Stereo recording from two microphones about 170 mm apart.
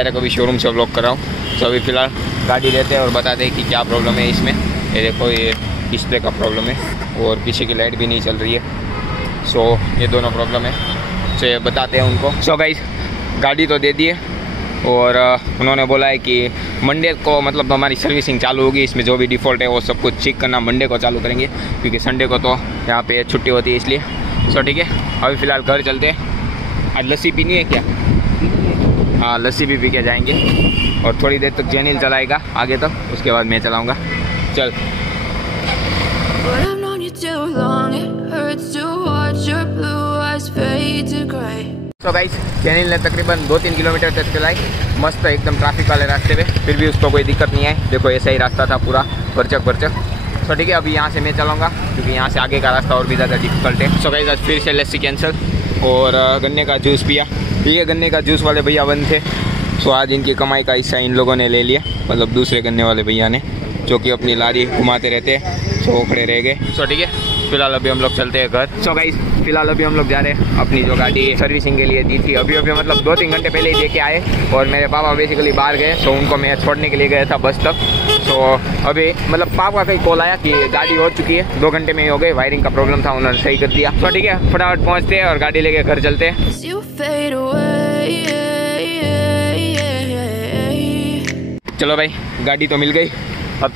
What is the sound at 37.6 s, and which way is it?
Music, centre (ahead or behind).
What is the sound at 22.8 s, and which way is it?
Speech, 20° right (ahead or behind).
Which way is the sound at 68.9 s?
20° left (ahead or behind).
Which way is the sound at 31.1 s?
20° left (ahead or behind).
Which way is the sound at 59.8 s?
25° right (ahead or behind).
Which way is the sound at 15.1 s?
5° left (ahead or behind).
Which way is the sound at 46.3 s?
Centre (ahead or behind).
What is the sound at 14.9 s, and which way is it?
Speech, 15° left (ahead or behind).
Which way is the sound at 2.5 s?
15° right (ahead or behind).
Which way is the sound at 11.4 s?
5° right (ahead or behind).